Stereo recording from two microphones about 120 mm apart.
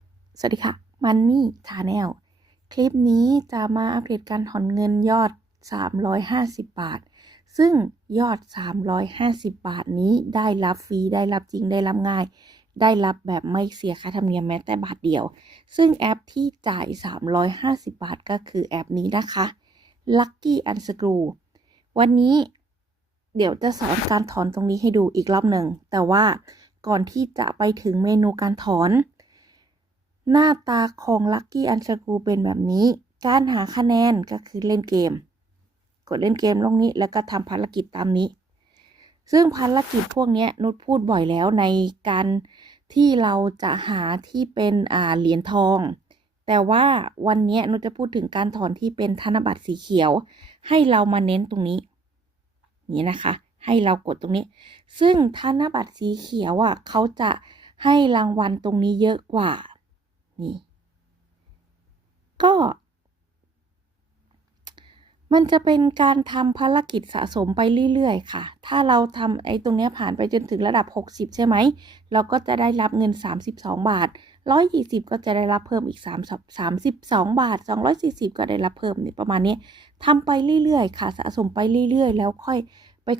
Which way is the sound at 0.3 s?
35° right (ahead or behind).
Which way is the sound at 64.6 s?
40° right (ahead or behind).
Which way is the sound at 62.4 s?
40° right (ahead or behind).